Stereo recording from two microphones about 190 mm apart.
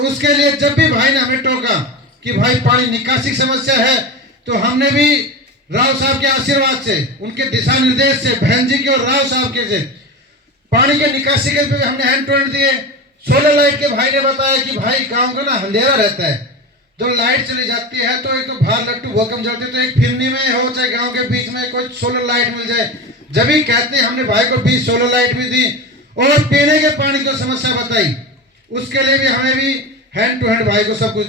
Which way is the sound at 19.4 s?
60° right (ahead or behind).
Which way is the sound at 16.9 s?
55° right (ahead or behind).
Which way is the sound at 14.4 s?
35° right (ahead or behind).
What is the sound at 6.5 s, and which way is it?
A man's voice, 60° right (ahead or behind).